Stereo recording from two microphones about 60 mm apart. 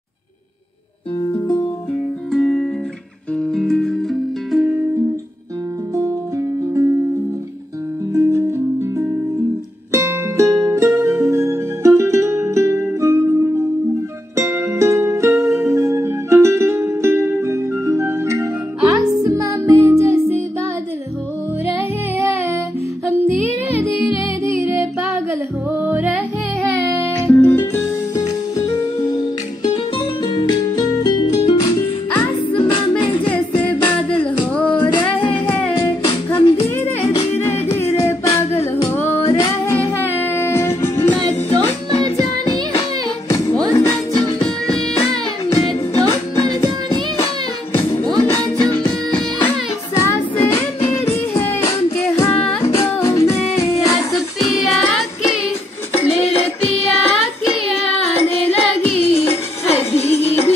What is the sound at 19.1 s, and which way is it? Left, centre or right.
Music, right.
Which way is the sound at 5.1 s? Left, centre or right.
Right.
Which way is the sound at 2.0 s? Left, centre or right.
Centre.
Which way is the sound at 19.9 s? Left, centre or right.
Right.